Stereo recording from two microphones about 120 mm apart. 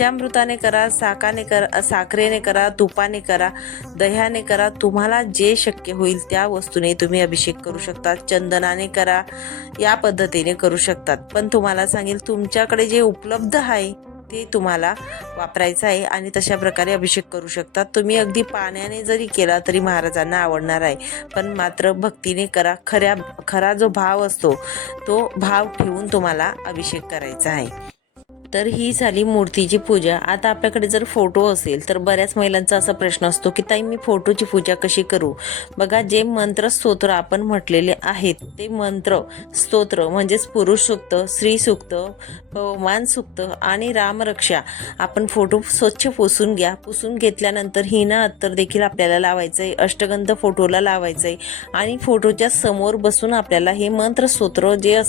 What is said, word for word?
पंचामृताने करा, साकाने करा, साखरेने करा, तुपाने करा, दह्याने करा, तुम्हाला जे शक्य होईल त्या वस्तूने तुम्ही अभिषेक करू शकता. चंदनाने करा, या पद्धतीने करू शकतात. पण तुम्हाला सांगेल तुमच्याकडे जे उपलब्ध आहे ते तुम्हाला वापरायचं आहे आणि तशा प्रकारे अभिषेक करू शकतात. तुम्ही अगदी पाण्याने जरी केला तरी महाराजांना आवडणार आहे, पण मात्र भक्तीने करा. खऱ्या खरा जो भाव असतो तो भाव ठेवून तुम्हाला अभिषेक करायचा आहे. तर ही झाली मूर्तीची पूजा. आता आपल्याकडे जर फोटो असेल तर बऱ्याच महिलांचा असा प्रश्न असतो की ताई मी फोटोची पूजा कशी करू. बघा, जे मंत्र स्तोत्र आपण म्हटलेले आहेत ते मंत्र स्तोत्र म्हणजेच पुरुष सूक्त, स्त्री सूक्त, पवमान सूक्त आणि रामरक्षा आपण फोटो स्वच्छ पुसून घ्या. पुसून घेतल्यानंतर हिना अत्तर देखील आपल्याला लावायचं आहे, अष्टगंध फोटोला लावायचं आहे आणि फोटोच्या समोर बसून आपल्याला हे मंत्र स्तोत्र जे असतं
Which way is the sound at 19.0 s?
90° left.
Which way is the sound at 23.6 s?
90° left.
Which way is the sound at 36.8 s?
70° left (ahead or behind).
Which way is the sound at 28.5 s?
80° left.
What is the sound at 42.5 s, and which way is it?
Speech, 85° left.